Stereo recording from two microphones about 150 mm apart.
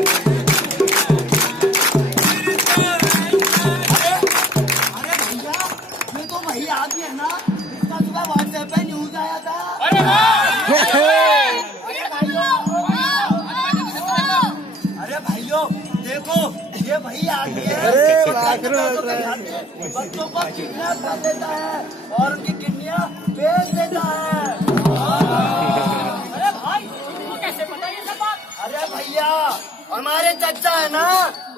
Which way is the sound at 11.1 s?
Centre (ahead or behind).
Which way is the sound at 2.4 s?
Centre (ahead or behind).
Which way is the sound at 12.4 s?
5° left (ahead or behind).